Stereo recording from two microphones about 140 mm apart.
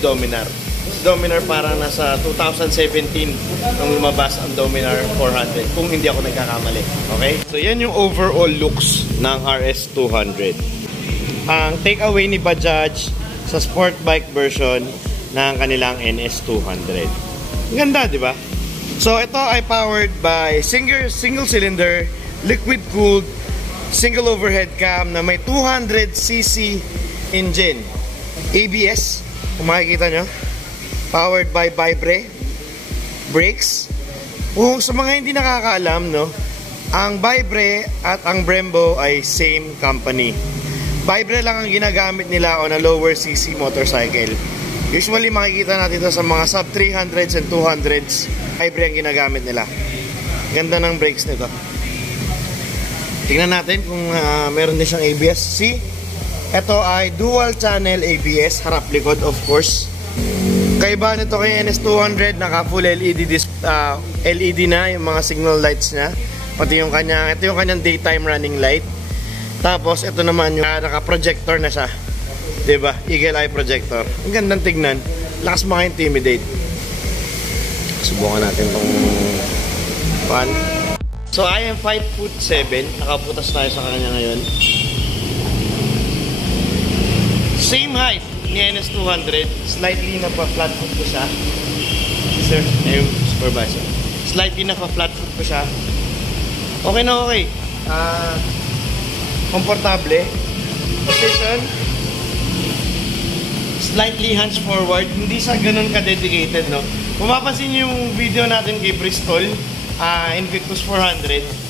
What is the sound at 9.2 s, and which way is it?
Speech, centre (ahead or behind).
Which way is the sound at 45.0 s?
20° right (ahead or behind).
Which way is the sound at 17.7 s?
Centre (ahead or behind).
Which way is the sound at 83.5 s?
15° left (ahead or behind).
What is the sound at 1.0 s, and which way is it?
Speech, 5° left (ahead or behind).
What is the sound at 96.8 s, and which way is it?
Speech, centre (ahead or behind).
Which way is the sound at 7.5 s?
10° right (ahead or behind).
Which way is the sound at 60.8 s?
10° right (ahead or behind).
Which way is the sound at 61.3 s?
20° right (ahead or behind).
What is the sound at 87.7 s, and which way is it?
Speech, centre (ahead or behind).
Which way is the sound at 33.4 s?
20° right (ahead or behind).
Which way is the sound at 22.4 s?
5° right (ahead or behind).